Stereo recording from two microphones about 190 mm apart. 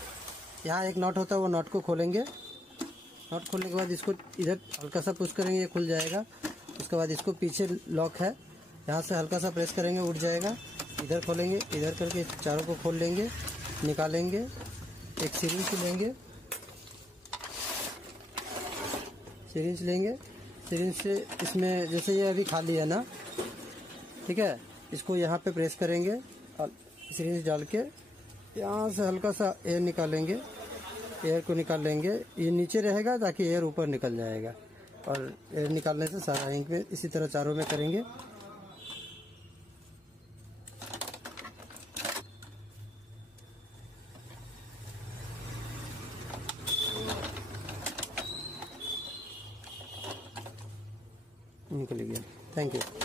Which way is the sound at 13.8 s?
5° right (ahead or behind).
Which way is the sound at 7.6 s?
25° right (ahead or behind).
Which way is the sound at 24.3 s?
10° right (ahead or behind).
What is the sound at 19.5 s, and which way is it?
Speech, 15° right (ahead or behind).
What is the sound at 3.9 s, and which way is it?
Speech, 5° right (ahead or behind).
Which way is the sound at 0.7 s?
10° right (ahead or behind).